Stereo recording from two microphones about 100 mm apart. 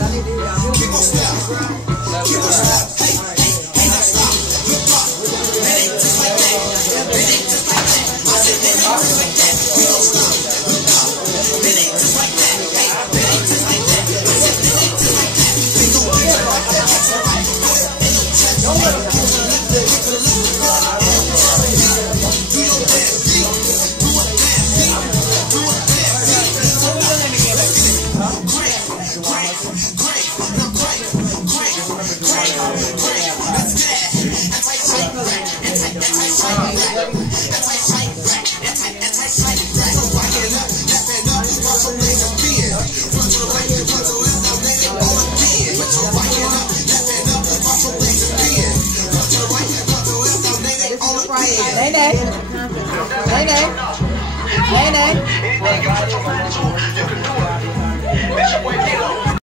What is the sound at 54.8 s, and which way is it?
Music, 50° right (ahead or behind).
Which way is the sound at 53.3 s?
45° right (ahead or behind).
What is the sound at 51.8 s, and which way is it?
Music, 45° right (ahead or behind).